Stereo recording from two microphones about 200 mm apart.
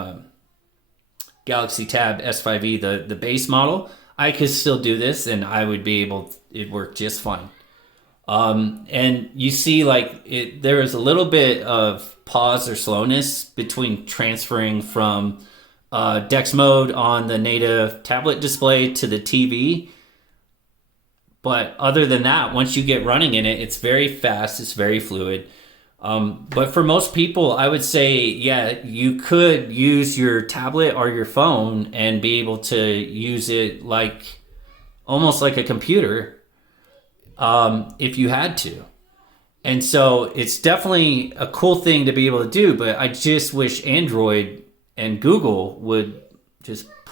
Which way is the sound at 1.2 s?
20° right (ahead or behind).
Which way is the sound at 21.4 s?
20° right (ahead or behind).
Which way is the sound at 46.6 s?
15° right (ahead or behind).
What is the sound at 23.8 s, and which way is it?
Speech, 25° right (ahead or behind).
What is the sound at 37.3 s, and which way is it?
Speech, 20° right (ahead or behind).